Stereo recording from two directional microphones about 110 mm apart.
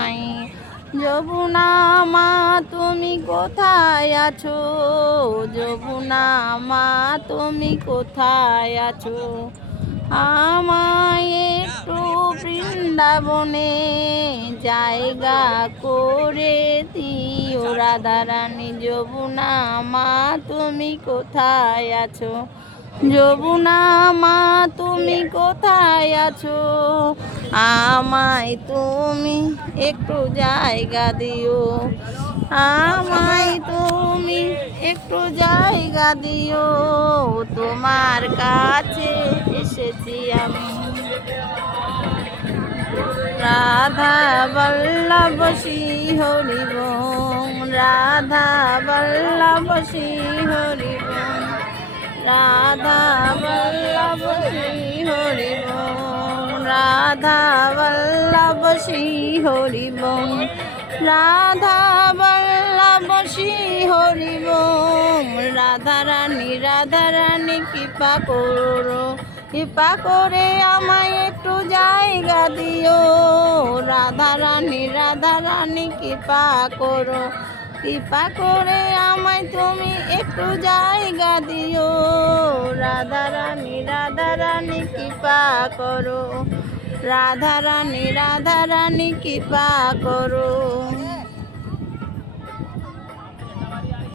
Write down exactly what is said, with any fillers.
যমুনা মা তুমি কোথায় আছো, যমুনা মা তুমি কোথায় আছো, আমায় একটু বৃন্দাবনে জায়গা করে দিও রাধারানী। যমুনা মা তুমি কোথায় আছো, যমুনা মা তুমি কোথায় আছো, আমায় তুমি একটু জায়গা দিও, আমায় তুমি একটু জায়গা দিও, তোমার কাছে এসেছি আমি। রাধা বল্লভ শ্রী হরি বল, রাধা বল্লভ শ্রী হরি বল, রাধা বল্লভ শ্রী হরি বল, রাধা বল্লভ শ্রী হরি বল, রাধা বল্লভ শ্রী হরি বল। রাধা রানী রাধা রানী কৃপা করো, কৃপা করে আমায় একটু জায়গা দিও, রাধা রানী রাধা রানী কৃপা করো, কৃপা করে আমায় তুমি একটু জায়গা দিও, রাধা রানী রাধা রানী কৃপা করো, রাধা রানী রাধা রানী কৃপা করো।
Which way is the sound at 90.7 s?
40° right (ahead or behind).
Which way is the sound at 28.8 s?
Centre (ahead or behind).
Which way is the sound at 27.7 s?
5° right (ahead or behind).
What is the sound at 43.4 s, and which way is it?
Speech, 5° left (ahead or behind).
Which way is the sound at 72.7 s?
35° left (ahead or behind).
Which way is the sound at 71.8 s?
20° left (ahead or behind).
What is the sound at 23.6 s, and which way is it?
Child singing, 35° left (ahead or behind).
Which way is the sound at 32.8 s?
10° left (ahead or behind).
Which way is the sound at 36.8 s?
50° left (ahead or behind).